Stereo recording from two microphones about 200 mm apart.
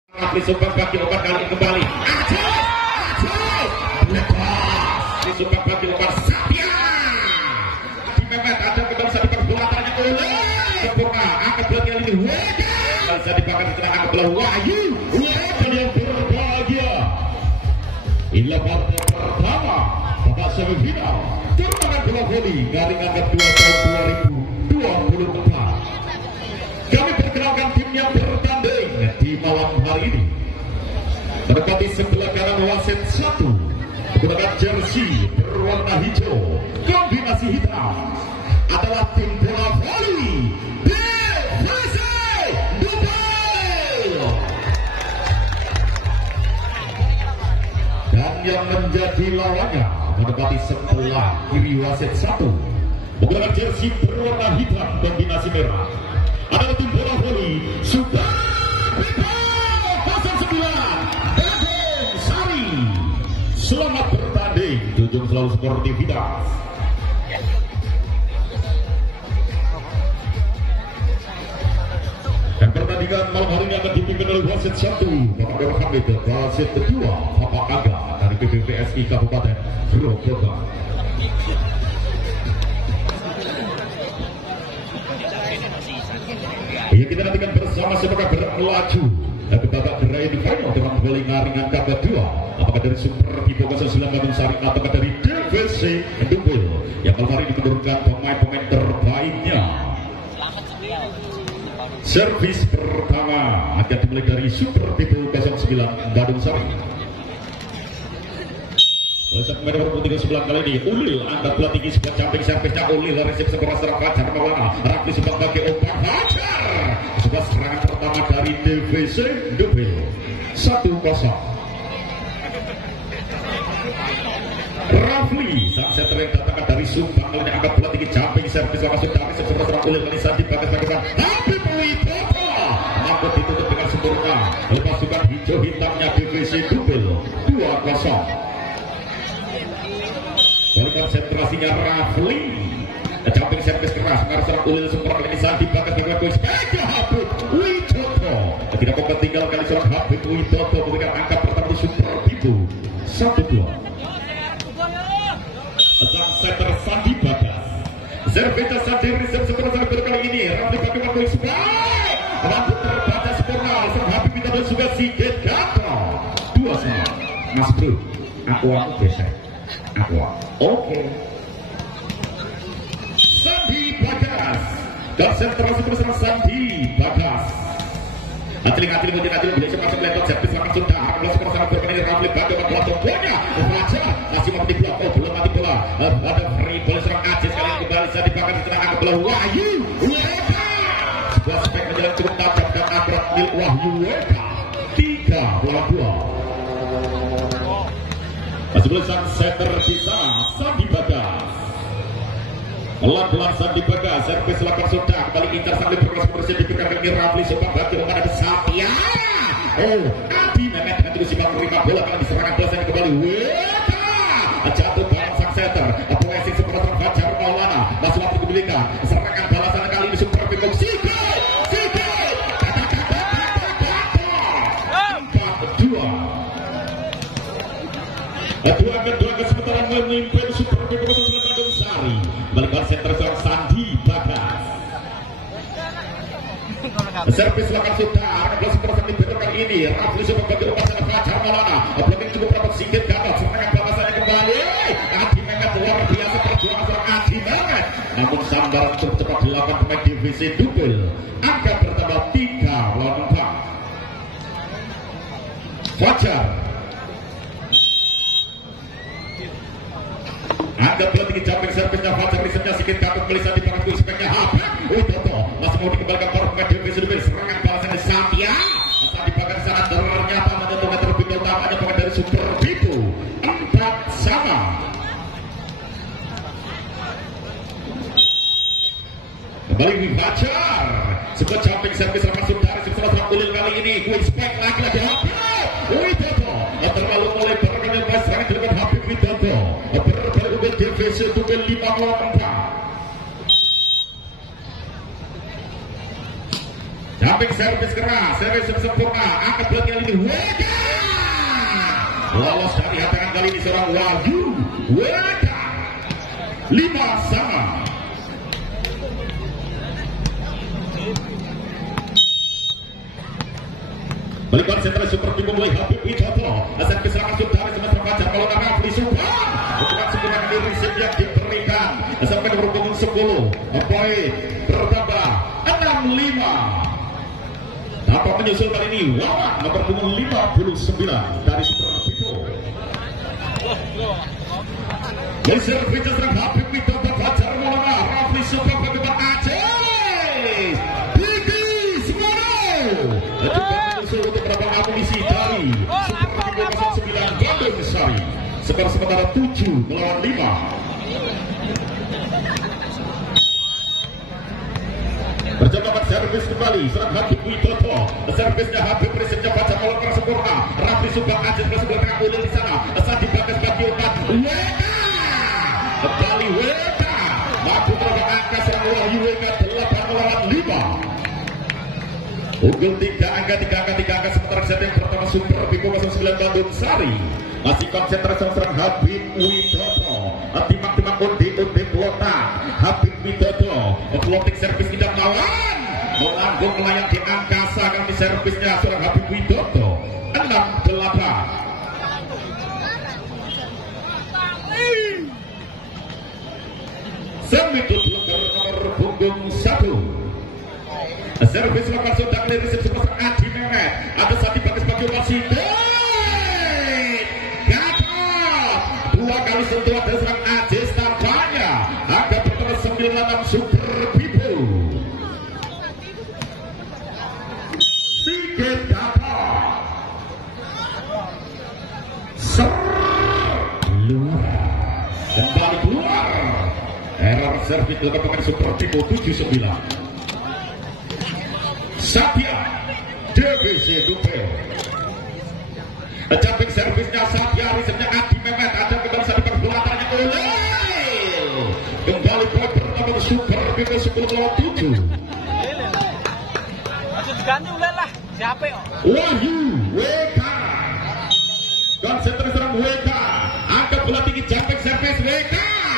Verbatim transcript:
Disebabkan diubah kali kembali. Aceh, Aceh, lepas. Disebabkan diubah Satya. Dipepet ada kembali bisa diperbuatannya oleh sempurna. Angkat belakangnya ini Weda. Bisa dipakai setelah angkat belah Wahyu. Weda yang berbahagia. Inilah partai pertama babak semifinal turnamen bola voli garing angkat dua tahun dua ribu dua puluh empat. Kami perkenalkan tim yang bertanding di malam hari ini. Terdapat di sebelah kanan wasit satu menggunakan jersey berwarna hijau kombinasi hitam adalah tim bola voli D V C Dubai. Dan yang menjadi lawannya menempati sebelah kiri wasit satu menggunakan jersey berwarna hitam kombinasi merah adalah tim bola voli Super nol sembilan Bandung Sari. Selamat bertanding, junjung selalu sportivitas. Dan pertandingan malam hari ini akan dipimpin oleh wasit satu Bapak Dewa Hamid, wasit kedua Bapak Aga dari P B P S I Kabupaten Grobogan. Ya, kita nantikan bersama semoga bermelaju dan ke babak grand final dengan bowling ringan K dua. Apakah dari Super Pipo nol sembilan Bandung Sari atau dari D V C Dumbul yang malam hari ini menurunkan pemain-pemain terbaiknya. Servis pertama akan dimulai dari Super Pipo nol sembilan Bandung Sari. Oleh sang pemain nomor tiga sebelah kali ini Ulil angkat bola tinggi sebuah jumping servisnya Ulil resip sebuah serang Fajar Maulana Rafli sebuah bagi umpan Fajar sebuah serangan pertama dari D V C Dubai satu kosong. Rafli sang setter yang datangkan dari Sumbang kali ini angkat bola tinggi jumping servis langsung dari sebuah serang Ulil kali saat dibagas-bagasan Habib Wibowo mampu ditutup dengan sempurna oleh pasukan hijau hitamnya D V C Dubai dua kosong. Dari konsentrasinya Rafli jumping servis keras mengarah serang Ulil sempurna kali ini saat dibagas dengan kuis Pega Habib Widodo tidak mau ketinggalan kali serang Habib Widodo memberikan angka pertama Super Pipo satu dua. Sang setter Sandi Bagas servisnya Sandi reserve sempurna sampai kali ini Rafli pakai waktu spike mampu terbaca sempurna serang Habib Widodo juga Sigit Gato dua sama. Mas Bro aku aku besek aku oke. Sandi Bagas konsentrasi bersama Sandi Bagas atling-atling mungkin atling boleh cepat meletot servis langsung dah belas bersama bermain Rafli Bado membuat bola Raja masih mau diblok oh belum mati bola ada free boleh serang Aceh sekali kembali saat dipakai di tengah angka bola Wahyu Weda sebuah spek menjalan cukup tajam dan akurat milik Wahyu Weda tiga bola dua. Masih boleh sang setter di sana Sandi Bagas pelan-pelan Sandi Bagas servis lakukan sudah kembali incar sambil berkelas bersih diberikan kali ini Rafli Subang bagi umpan ada Satya oh Adi Mehmet dengan terus simak menerima bola kali diserangan bola yang kembali Weda jatuh barang sang setter pressing sempurna terhadap Fajar Maulana masih waktu dibelikan serangan balasan kali ini Super Pipo Sigo Sigo empat dua. Dua kedua kesempatan memimpin Super Pipo Bandung Sari. Balik konsentrasi Sandi Bagas. Servis lakukan sudah ada belas persen dibentuk kali ini. Rafli sudah membantu pasangan Fajar Maulana. Belum cukup dapat singgit gagal. Serangan balasannya kembali. Adi Mehmet luar biasa perjuangan seorang Adi Mehmet. Namun sandaran cukup cepat dilakukan pemain divisi double. Angka bertambah tiga lawan empat. Fajar. Angka bola tinggi jumping servisnya Fajar, risetnya sedikit kabut melisa di belakang gol speknya Habib Utoto masih mau dikembalikan para pemain divisi double. Serangan balasannya Satya saat dibakar sangat ternyata menyentuhkan terlebih dahulu utamanya pemain dari Super Bibu. Empat sama. Kembali Fajar, sebuah jumping servis langsung dari sebelah ulil kali ini. Quick spike lagi-lagi Habib Utoto terlalu mulai bergerak dan serangan dilakukan Habib Utoto. Berbalik divisi double lima lawan empat. Jumping servis keras, servis sempurna, angkat bola kali ini Weda. Lolos dari hadangan kali ini seorang Wahyu Weda. Lima sama. Balik konsentrasi Super Bibu mulai Habib Widodo. Asal keserangan sudah semasa Fajar kalau Rafli Subhan. Bukan sebuah riset yang diberikan sampai nomor punggung sepuluh. Poin bertambah enam lima. Dapat menyusul kali ini Wawan nomor punggung lima puluh sembilan dari Super Bibu. Dari servis serang Habib Widodo Fajar Maulana Rafli Subhan bebas Aceh. Tinggi Semarang. Untuk berapa amunisi dari Super Bibu nol sembilan Bandung Sari. Skor sementara tujuh melawan lima. Berjalan servis kembali serang Habib Widodo. Servisnya Habib prinsipnya baca kalau sempurna. Rafli Subhan Aceh plus sebelah tengah ulil di sana. Saat dibakas bagi otak Weda. Kembali Weda. Mampu terhadap angka serang Wahyu Weda delapan melawan lima. Unggul tiga angka tiga angka tiga angka sementara set yang pertama Super Bibu nol sembilan Bandung Sari masih konsentrasi serang Habib Widodo. Timak-timak undi-undi pelotak Habib Widodo. Floating servis tidak lawan melambung melayang di angkasa kali servisnya serang Habib Widodo. Enam delapan. Semitul bloker nomor punggung satu. Servis lepas sudah clear receive sebelah Adi Mehmet. Ada saat dibatas bagi Wasit. Gagal. Dua kali sentuhan dari serang Ajis tampaknya. Agak bertambah sembilan enam Super Bibu. Sikit gagal. Luar. Kembali keluar. Error servis dilakukan pemain Super Bibu tujuh sembilan. Satya divisi double. Jumping servisnya Satya, risetnya Adi Mehmet. Ada kembali satu pergulatannya Ulil. Kembali poin pertama Super Bibu sepuluh lawan tujuh. Ganti Ulil lah. Siapa ya? Wahyu Weka. Konsentrasi serang Weka. Angkat bola tinggi jumping servis Weka.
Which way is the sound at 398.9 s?
50° right (ahead or behind).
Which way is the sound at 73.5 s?
30° right (ahead or behind).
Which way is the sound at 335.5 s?
45° right (ahead or behind).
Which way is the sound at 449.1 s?
35° right (ahead or behind).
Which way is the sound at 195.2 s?
50° right (ahead or behind).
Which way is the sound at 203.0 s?
30° right (ahead or behind).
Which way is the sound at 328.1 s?
45° right (ahead or behind).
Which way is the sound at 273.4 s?
50° right (ahead or behind).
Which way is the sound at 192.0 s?
50° right (ahead or behind).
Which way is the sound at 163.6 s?
50° right (ahead or behind).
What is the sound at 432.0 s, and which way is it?
Music, 50° right (ahead or behind).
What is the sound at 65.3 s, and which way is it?
Speech, 30° left (ahead or behind).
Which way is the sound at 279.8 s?
50° right (ahead or behind).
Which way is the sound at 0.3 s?
50° right (ahead or behind).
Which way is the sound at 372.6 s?
50° right (ahead or behind).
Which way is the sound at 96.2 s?
55° right (ahead or behind).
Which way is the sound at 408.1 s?
50° right (ahead or behind).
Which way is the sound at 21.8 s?
55° right (ahead or behind).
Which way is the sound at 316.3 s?
50° right (ahead or behind).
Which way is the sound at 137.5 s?
50° right (ahead or behind).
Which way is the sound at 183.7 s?
50° right (ahead or behind).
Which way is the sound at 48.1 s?
55° right (ahead or behind).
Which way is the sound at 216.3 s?
50° right (ahead or behind).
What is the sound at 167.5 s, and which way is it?
Speech, 50° right (ahead or behind).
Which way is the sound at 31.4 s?
55° right (ahead or behind).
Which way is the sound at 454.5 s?
45° right (ahead or behind).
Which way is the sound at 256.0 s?
50° right (ahead or behind).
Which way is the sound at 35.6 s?
55° right (ahead or behind).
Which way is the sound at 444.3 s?
50° right (ahead or behind).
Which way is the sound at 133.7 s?
50° right (ahead or behind).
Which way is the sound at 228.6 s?
40° right (ahead or behind).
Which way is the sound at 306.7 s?
50° right (ahead or behind).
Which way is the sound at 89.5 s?
50° right (ahead or behind).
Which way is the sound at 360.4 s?
50° right (ahead or behind).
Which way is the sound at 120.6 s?
50° right (ahead or behind).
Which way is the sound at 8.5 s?
50° right (ahead or behind).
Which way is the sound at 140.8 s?
50° right (ahead or behind).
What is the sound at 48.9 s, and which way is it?
A man's voice, 50° right (ahead or behind).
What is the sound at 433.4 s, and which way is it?
A man's voice, 50° right (ahead or behind).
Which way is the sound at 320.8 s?
50° right (ahead or behind).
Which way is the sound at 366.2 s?
50° right (ahead or behind).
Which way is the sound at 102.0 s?
50° right (ahead or behind).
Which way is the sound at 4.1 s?
Centre (ahead or behind).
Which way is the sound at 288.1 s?
50° right (ahead or behind).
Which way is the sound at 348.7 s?
50° right (ahead or behind).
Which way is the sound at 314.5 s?
20° right (ahead or behind).